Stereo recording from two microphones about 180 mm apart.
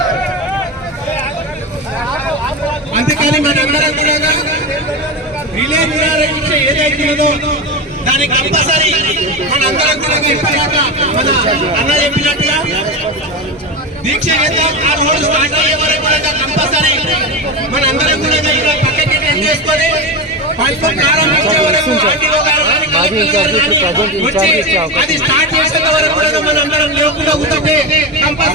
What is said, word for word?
అందుకని మనందరం కూడా రిలే నిరాకరించే ఏదైతుందో దానికి కంపల్సరీ మనందరం కూడా ఇప్పటిదాకా మన అన్న చెప్పినట్టుగా దీక్ష చేద్దాం. ఆ రోజు స్టార్ట్ అయ్యే వరకు కూడా కంపల్సరీ మనందరం కూడా ఇలా పక్కకి చేసుకొని ప్రారంభించే వరకు అది స్టార్ట్ చేసే వరకు కూడా మనందరం లేకుండా ఉంటే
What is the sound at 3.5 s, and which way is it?
A man's voice, 40° right (ahead or behind).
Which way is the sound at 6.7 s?
50° right (ahead or behind).